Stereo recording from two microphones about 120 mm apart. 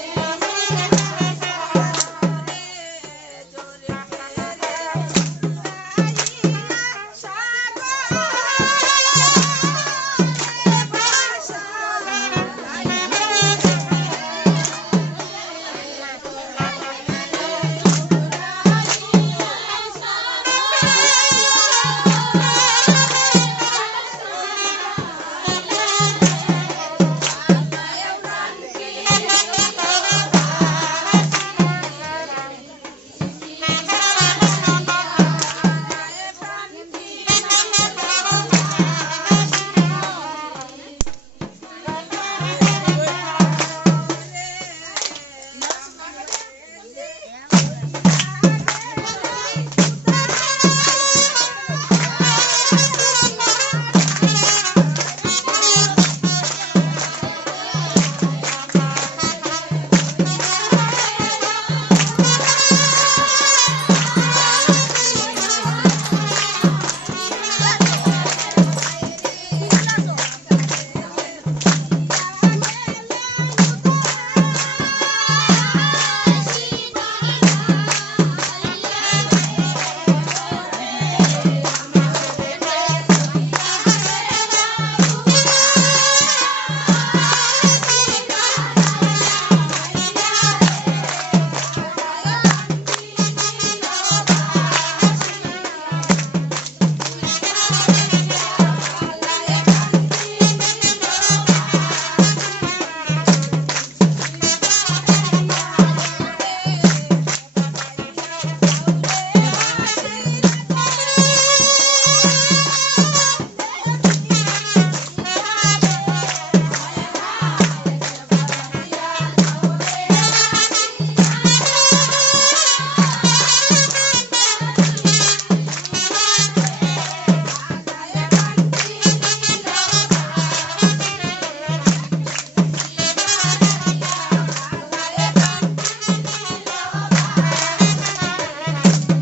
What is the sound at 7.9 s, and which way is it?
Music, 15° right (ahead or behind).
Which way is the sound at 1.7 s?
5° right (ahead or behind).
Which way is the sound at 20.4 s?
15° right (ahead or behind).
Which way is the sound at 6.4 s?
15° right (ahead or behind).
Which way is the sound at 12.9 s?
15° right (ahead or behind).